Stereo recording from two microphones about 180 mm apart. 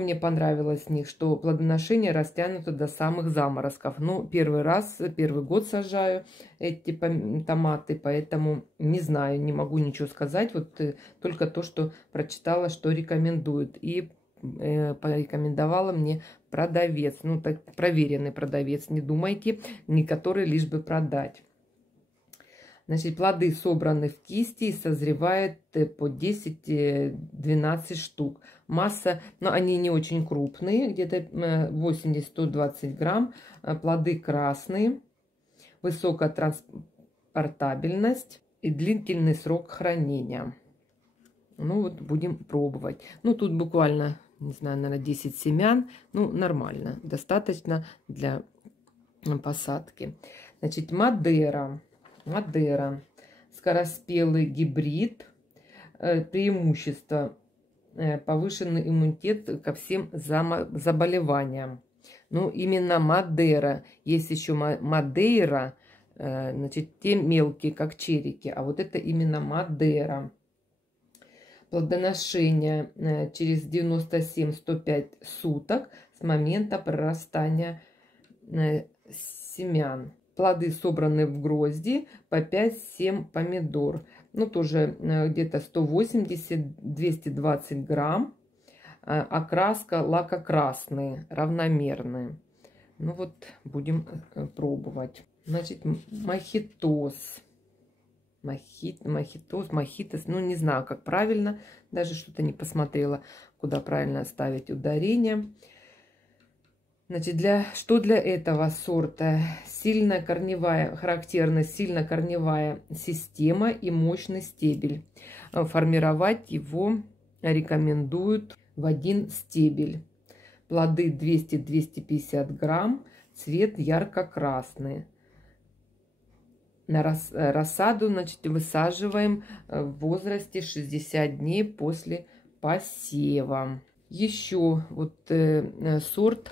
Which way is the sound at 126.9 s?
15° left (ahead or behind).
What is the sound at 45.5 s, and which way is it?
Speech, 40° left (ahead or behind).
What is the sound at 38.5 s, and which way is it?
Speech, 10° left (ahead or behind).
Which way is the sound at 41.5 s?
20° left (ahead or behind).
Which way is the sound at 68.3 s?
15° left (ahead or behind).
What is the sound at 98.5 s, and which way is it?
Speech, 15° left (ahead or behind).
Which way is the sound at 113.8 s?
20° left (ahead or behind).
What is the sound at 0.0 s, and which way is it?
Speech, 15° left (ahead or behind).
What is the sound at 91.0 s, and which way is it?
Speech, 10° left (ahead or behind).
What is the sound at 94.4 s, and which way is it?
Speech, 30° left (ahead or behind).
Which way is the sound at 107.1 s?
15° left (ahead or behind).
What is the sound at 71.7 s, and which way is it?
Speech, 20° left (ahead or behind).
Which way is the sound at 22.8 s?
15° left (ahead or behind).